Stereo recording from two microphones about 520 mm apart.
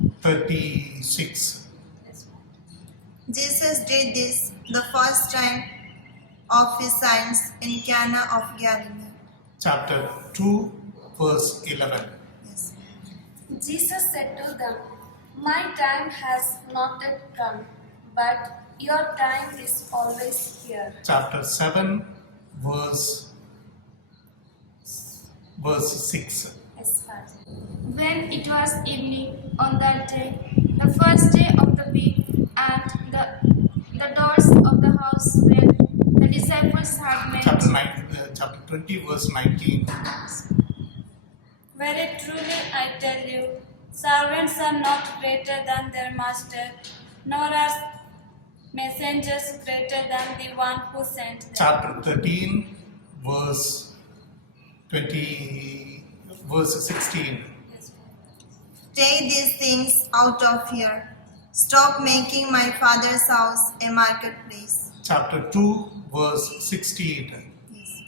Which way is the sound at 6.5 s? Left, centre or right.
Right.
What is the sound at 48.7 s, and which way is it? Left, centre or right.
Music, right.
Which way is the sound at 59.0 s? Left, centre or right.
Right.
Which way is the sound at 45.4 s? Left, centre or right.
Right.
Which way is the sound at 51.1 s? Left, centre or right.
Right.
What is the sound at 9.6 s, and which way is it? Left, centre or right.
Speech, right.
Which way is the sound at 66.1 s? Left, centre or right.
Right.